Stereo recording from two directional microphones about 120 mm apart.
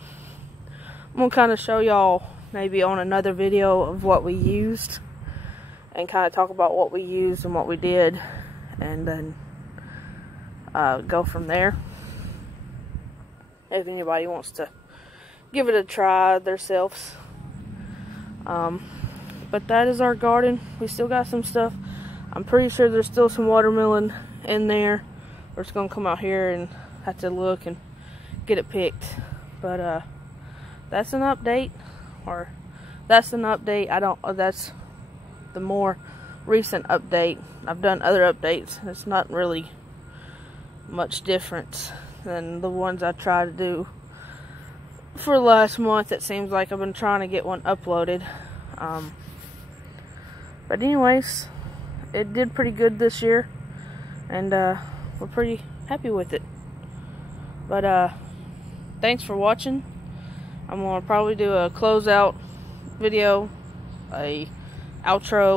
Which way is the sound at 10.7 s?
20° right (ahead or behind).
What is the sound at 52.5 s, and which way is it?
Speech, 40° right (ahead or behind).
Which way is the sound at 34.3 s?
10° right (ahead or behind).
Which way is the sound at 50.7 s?
35° right (ahead or behind).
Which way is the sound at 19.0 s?
5° right (ahead or behind).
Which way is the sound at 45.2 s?
15° right (ahead or behind).